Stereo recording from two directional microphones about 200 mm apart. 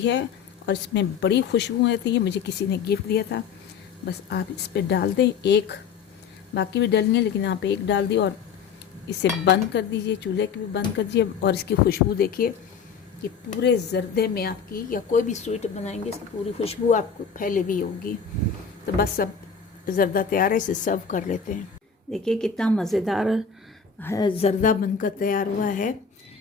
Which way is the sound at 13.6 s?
55° left (ahead or behind).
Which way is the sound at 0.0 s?
60° left (ahead or behind).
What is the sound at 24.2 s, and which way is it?
A woman's voice, 30° left (ahead or behind).